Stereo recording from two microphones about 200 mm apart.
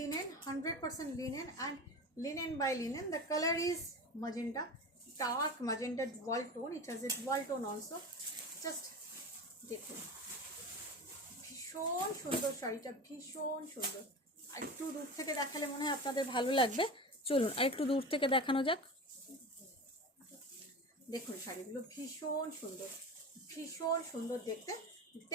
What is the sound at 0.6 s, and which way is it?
A woman's voice, 15° left (ahead or behind).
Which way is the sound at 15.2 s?
20° left (ahead or behind).